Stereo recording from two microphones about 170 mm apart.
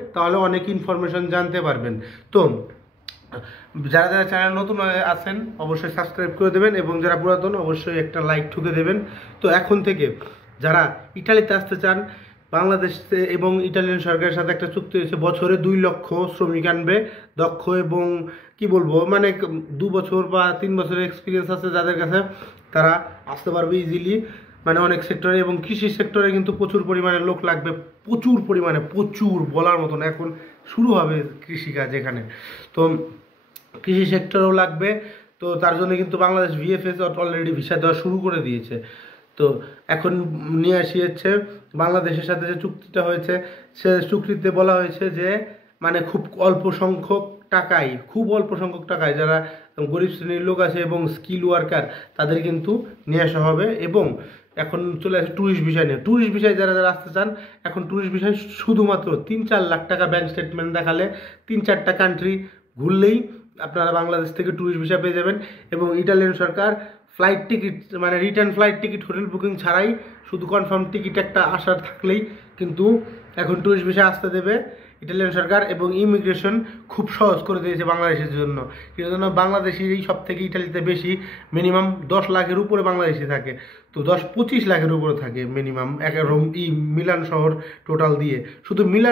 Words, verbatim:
তাহলে অনেক ইনফরমেশন জানতে পারবেন। তো যারা যারা চ্যানেল নতুন আছেন অবশ্যই সাবস্ক্রাইব করে দেবেন এবং যারা পুরাতন অবশ্যই একটা লাইক ঠুকে দেবেন। তো এখন থেকে যারা ইটালিতে আসতে চান, বাংলাদেশ এবং ইটালিয়ান সরকারের সাথে একটা চুক্তি হয়েছে, বছরে দুই লক্ষ শ্রমিক আনবে দক্ষ এবং কি বলবো মানে দু বছর বা তিন বছরের এক্সপিরিয়েন্স আছে যাদের কাছে, তারা আসতে পারবে ইজিলি, মানে অনেক সেক্টরে এবং কৃষি সেক্টরে কিন্তু প্রচুর পরিমাণে লোক লাগবে, প্রচুর পরিমাণে, প্রচুর বলার মতন। এখন শুরু হবে কৃষিকাজ এখানে, তো কৃষি সেক্টরও লাগবে। তো তার জন্য কিন্তু বাংলাদেশ ভিএফএস অলরেডি ভিসা দেওয়া শুরু করে দিয়েছে। তো এখন নিয়ে আসিয়েছে বাংলাদেশের সাথে যে চুক্তিটা হয়েছে, সে চুক্তিতে বলা হয়েছে যে মানে খুব অল্প সংখ্যক টাকায়, খুব অল্প সংখ্যক টাকায় যারা গরিব শ্রেণীর লোক আছে এবং স্কিল ওয়ার্কার তাদের কিন্তু নিয়ে আসা হবে। এবং এখন চলে আসে ট্যুরিস্ট ভিসা নিয়ে। ট্যুরিস্ট ভিসায় যারা যারা আসতে চান, এখন ট্যুরিস্ট ভিসায় শুধুমাত্র তিন চার লাখ টাকা ব্যাঙ্ক স্টেটমেন্ট দেখালে তিন চারটা কান্ট্রি ঘুরলেই আপনারা বাংলাদেশ থেকে ট্যুরিস্ট ভিসা পেয়ে যাবেন। এবং ইটালিয়ান সরকার ফ্লাইট টিকিট মানে return flight ticket, hotel booking ছাড়াই শুধু কনফার্ম টিকিট একটা আসার থাকলেই কিন্তু এখন ট্যুরিস্ট ভিসা আসতে দেবে ইটালিয়ান সরকার। এবং ইমিগ্রেশন খুব সহজ করে দিয়েছে বাংলাদেশের জন্য, সেই জন্য বাংলাদেশিরই সব থেকে ইটালিতে বেশি, মিনিমাম দশ লাখের উপরে বাংলাদেশি থাকে। তো দশ পঁচিশ লাখের উপরে থাকে মিনিমাম এক ই মিলান শহর টোটাল দিয়ে, শুধু মিলান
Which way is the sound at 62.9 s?
35° right (ahead or behind).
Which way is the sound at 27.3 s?
Centre (ahead or behind).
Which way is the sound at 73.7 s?
35° right (ahead or behind).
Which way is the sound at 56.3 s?
35° right (ahead or behind).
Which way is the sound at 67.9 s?
40° right (ahead or behind).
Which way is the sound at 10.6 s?
45° right (ahead or behind).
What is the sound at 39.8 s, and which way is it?
A man's voice, 35° right (ahead or behind).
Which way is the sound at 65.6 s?
25° right (ahead or behind).